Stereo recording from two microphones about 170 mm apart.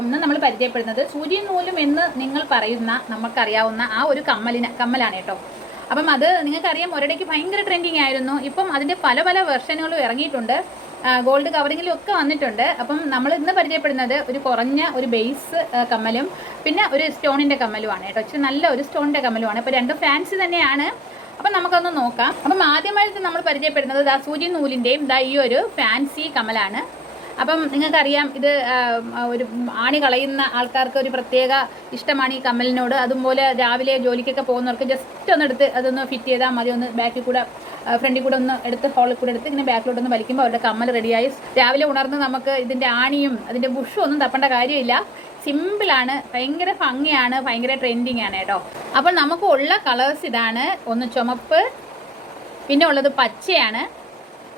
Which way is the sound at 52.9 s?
5° right (ahead or behind).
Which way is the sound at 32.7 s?
Centre (ahead or behind).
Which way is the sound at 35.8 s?
5° right (ahead or behind).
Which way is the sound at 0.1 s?
20° right (ahead or behind).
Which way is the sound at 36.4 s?
15° right (ahead or behind).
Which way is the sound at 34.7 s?
30° right (ahead or behind).